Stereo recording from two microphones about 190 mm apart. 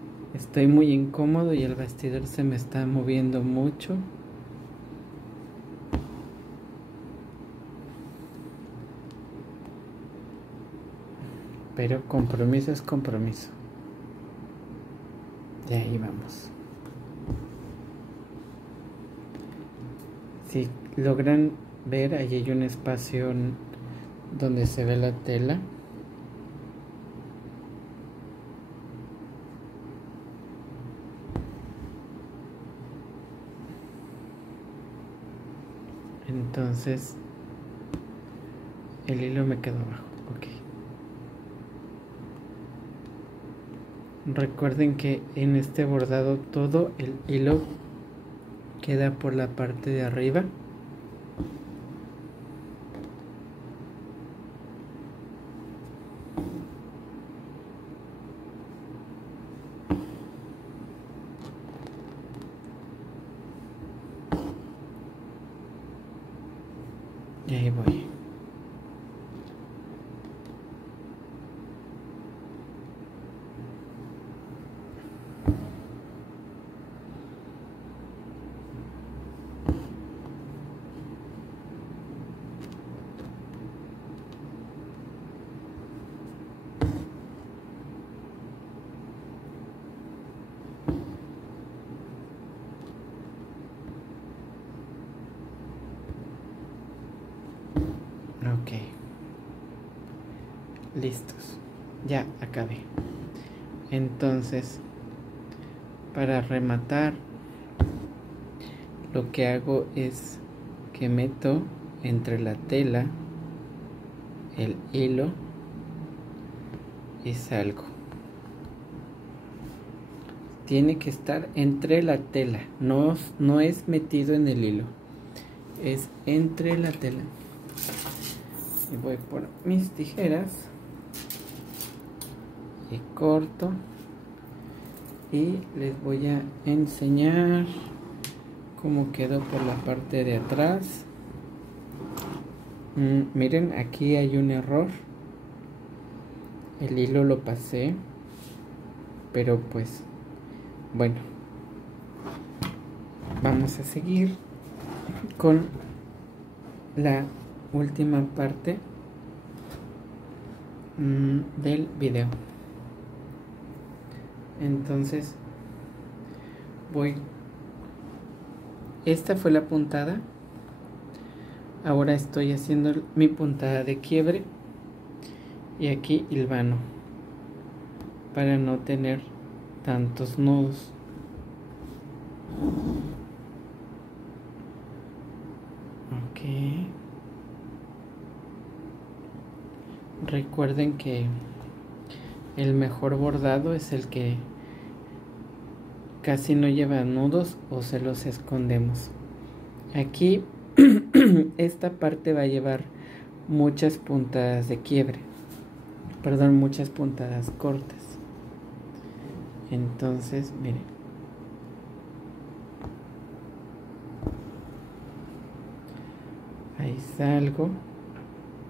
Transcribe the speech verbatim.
Estoy muy incómodo y el bastidor se me está moviendo mucho. Pero compromiso es compromiso. Y ahí vamos. Si logran ver, ahí hay un espacio donde se ve la tela. Entonces el hilo me quedó abajo. Ok. Recuerden que en este bordado todo el hilo queda por la parte de arriba. Y ahí voy. Ok, listos, ya acabé. Entonces, para rematar, lo que hago es que meto entre la tela el hilo y salgo. Tiene que estar entre la tela, no, no es metido en el hilo, es entre la tela. Y voy por mis tijeras y corto, y les voy a enseñar cómo quedó por la parte de atrás. Mm, miren, aquí hay un error, el hilo lo pasé, pero pues bueno, vamos a seguir con la última parte mmm, del video. Entonces voy, esta fue la puntada, ahora estoy haciendo mi puntada de quiebre y aquí hilvano para no tener tantos nudos. Ok. Recuerden que el mejor bordado es el que casi no lleva nudos o se los escondemos. Aquí esta parte va a llevar muchas puntadas de quiebre, perdón, muchas puntadas cortas. Entonces, miren, ahí salgo.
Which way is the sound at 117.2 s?
Centre (ahead or behind).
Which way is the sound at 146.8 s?
25° right (ahead or behind).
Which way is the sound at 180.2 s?
Centre (ahead or behind).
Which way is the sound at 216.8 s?
5° right (ahead or behind).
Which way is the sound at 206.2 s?
10° right (ahead or behind).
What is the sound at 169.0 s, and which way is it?
Speech, centre (ahead or behind).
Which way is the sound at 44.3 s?
10° right (ahead or behind).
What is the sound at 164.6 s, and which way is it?
Speech, 5° right (ahead or behind).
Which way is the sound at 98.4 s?
5° left (ahead or behind).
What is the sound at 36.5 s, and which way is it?
Speech, 5° right (ahead or behind).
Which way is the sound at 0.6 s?
10° right (ahead or behind).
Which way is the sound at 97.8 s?
5° right (ahead or behind).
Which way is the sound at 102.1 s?
Centre (ahead or behind).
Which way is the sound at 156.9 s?
10° right (ahead or behind).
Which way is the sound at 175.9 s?
Centre (ahead or behind).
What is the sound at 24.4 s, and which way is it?
Speech, 25° right (ahead or behind).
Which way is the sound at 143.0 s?
20° right (ahead or behind).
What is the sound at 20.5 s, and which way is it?
Speech, 10° right (ahead or behind).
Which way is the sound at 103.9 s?
Centre (ahead or behind).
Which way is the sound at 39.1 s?
5° right (ahead or behind).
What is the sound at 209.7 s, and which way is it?
Speech, 5° right (ahead or behind).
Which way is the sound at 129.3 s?
15° right (ahead or behind).